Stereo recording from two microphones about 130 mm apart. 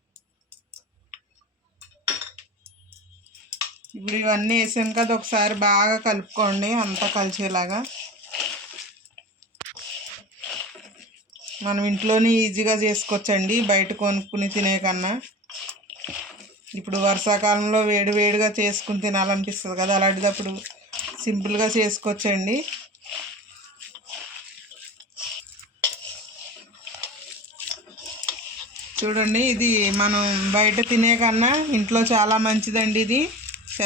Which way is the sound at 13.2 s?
75° right (ahead or behind).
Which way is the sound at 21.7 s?
90° right.